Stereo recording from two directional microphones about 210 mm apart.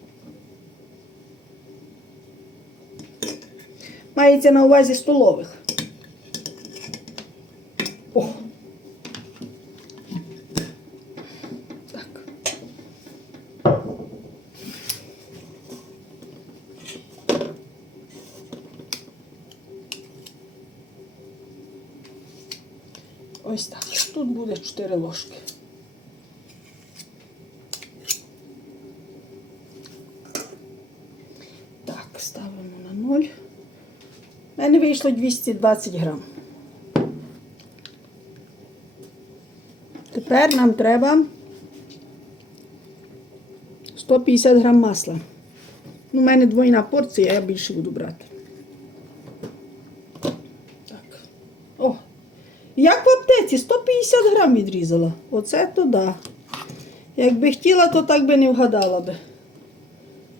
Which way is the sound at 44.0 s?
25° left (ahead or behind).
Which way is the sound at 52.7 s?
35° left (ahead or behind).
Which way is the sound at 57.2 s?
35° left (ahead or behind).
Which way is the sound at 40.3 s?
5° left (ahead or behind).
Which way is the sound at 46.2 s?
40° left (ahead or behind).